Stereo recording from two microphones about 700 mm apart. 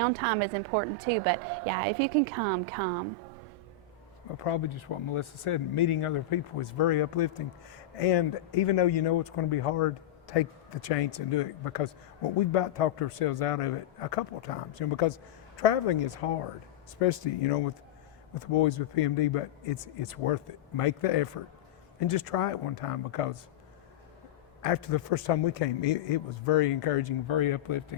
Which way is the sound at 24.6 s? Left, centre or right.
Left.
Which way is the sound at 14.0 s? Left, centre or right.
Left.